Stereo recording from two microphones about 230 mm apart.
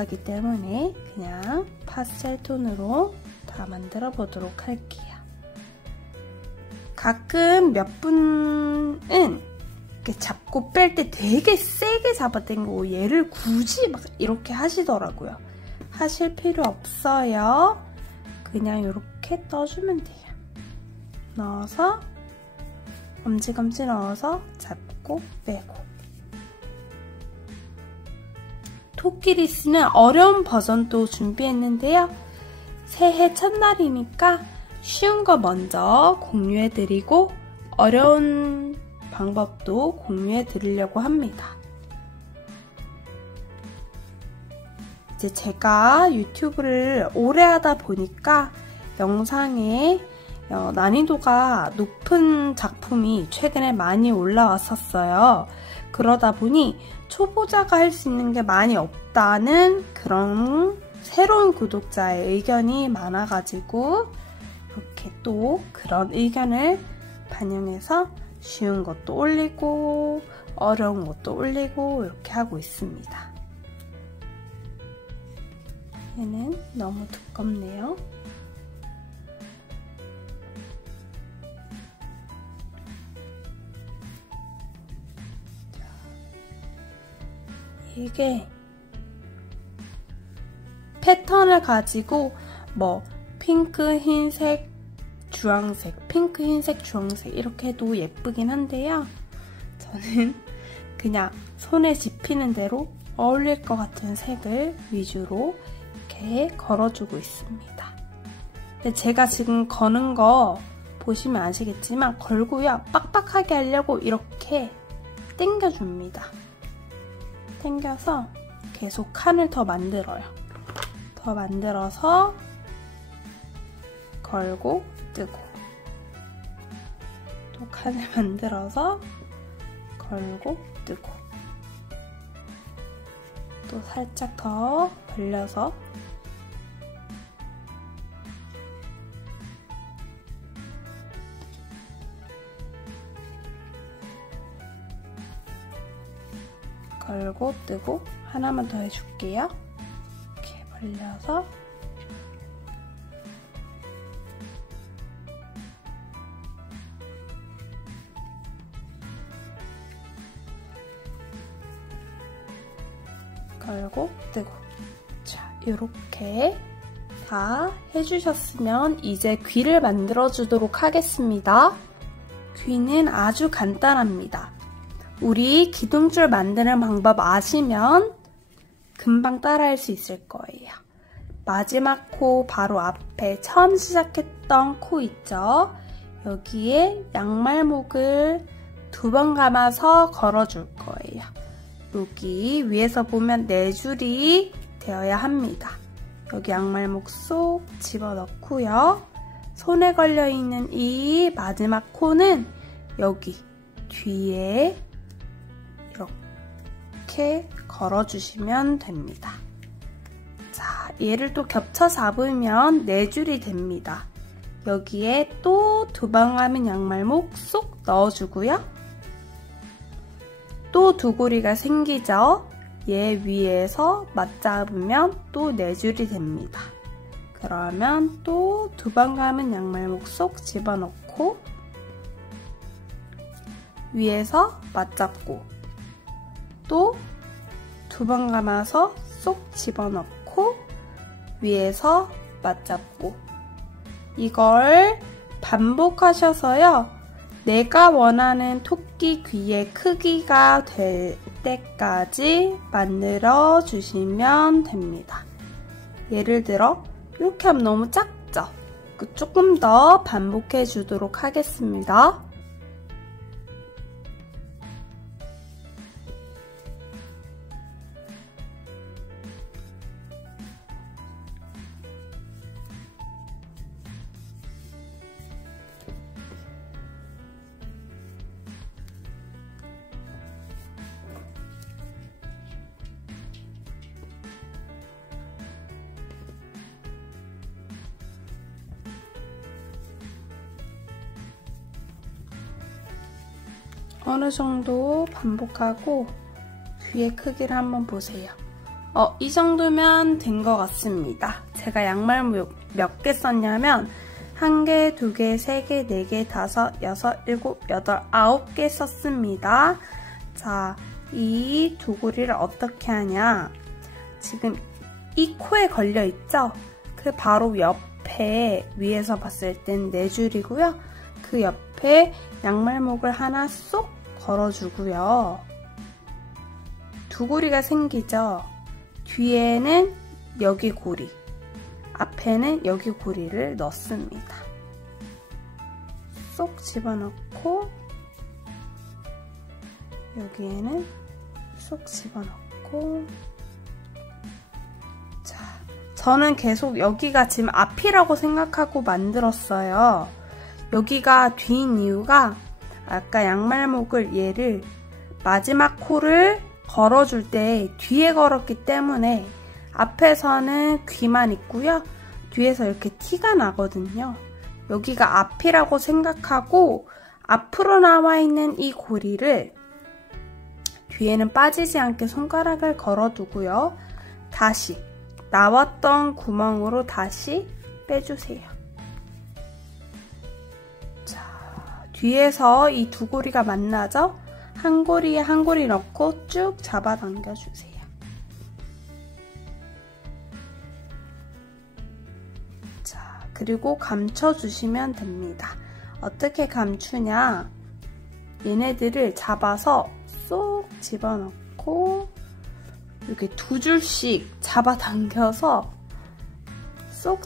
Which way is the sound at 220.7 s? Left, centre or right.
Centre.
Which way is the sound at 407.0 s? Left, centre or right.
Centre.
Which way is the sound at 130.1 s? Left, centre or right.
Left.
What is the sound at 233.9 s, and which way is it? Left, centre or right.
Speech, centre.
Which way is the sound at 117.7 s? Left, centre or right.
Centre.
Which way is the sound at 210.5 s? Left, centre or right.
Centre.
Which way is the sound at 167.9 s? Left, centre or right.
Centre.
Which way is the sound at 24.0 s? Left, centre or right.
Centre.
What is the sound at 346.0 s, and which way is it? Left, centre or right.
A woman's voice, centre.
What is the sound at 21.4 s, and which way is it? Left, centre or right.
Speech, centre.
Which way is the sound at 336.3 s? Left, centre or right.
Centre.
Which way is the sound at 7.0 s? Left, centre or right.
Centre.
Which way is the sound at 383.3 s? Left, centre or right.
Centre.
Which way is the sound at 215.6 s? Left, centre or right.
Centre.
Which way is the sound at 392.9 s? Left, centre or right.
Centre.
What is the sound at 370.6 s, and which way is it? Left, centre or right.
Speech, centre.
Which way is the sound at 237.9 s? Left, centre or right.
Centre.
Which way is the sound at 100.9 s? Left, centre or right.
Left.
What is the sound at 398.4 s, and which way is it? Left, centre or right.
Speech, centre.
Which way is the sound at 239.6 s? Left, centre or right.
Centre.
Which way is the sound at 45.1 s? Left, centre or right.
Centre.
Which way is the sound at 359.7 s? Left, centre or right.
Centre.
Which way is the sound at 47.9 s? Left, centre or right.
Centre.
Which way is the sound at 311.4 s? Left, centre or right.
Centre.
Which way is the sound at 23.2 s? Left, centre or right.
Centre.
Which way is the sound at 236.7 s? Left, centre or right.
Centre.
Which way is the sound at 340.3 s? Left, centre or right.
Centre.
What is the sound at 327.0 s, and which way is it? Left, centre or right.
Speech, centre.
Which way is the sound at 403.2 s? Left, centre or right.
Centre.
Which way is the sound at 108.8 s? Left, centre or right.
Left.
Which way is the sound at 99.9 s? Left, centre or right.
Left.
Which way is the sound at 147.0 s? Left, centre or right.
Left.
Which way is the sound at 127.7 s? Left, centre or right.
Left.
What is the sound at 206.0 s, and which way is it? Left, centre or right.
Speech, centre.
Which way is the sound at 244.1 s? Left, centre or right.
Centre.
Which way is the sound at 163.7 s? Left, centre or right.
Left.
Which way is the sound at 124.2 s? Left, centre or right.
Left.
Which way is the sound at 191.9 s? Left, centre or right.
Centre.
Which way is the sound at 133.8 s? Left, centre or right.
Left.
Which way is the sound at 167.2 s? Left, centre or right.
Centre.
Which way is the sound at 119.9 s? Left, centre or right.
Left.